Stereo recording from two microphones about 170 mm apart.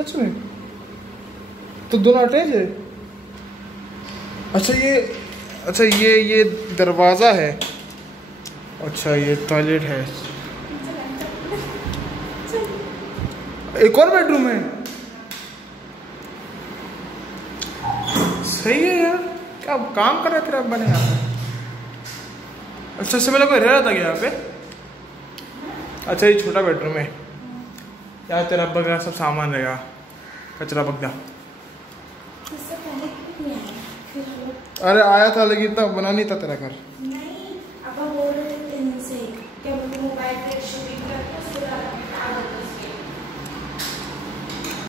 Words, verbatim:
सच में? तो दोनों अटैच है? अच्छा ये अच्छा ये ये दरवाज़ा है। अच्छा ये टॉयलेट है। एक और बेडरूम है? सही है यार, क्या काम कर रहे थे आप बने यहाँ पे? अच्छा इससे पहले कोई रह रहा था क्या यहाँ पे? अच्छा ये छोटा बेडरूम है यार, तेरा अब्बा का सब सामान रहेगा, कचरा बगदा। अरे आया था लेकिन इतना बना नहीं था तेरा घर। नहीं, अब बोल रहे थे तीन दिन से कि मोबाइल पे शूटिंग करके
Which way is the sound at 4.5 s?
30° left (ahead or behind).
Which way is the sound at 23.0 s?
5° left (ahead or behind).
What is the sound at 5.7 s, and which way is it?
Speech, 15° left (ahead or behind).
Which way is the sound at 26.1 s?
10° left (ahead or behind).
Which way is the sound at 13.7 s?
5° right (ahead or behind).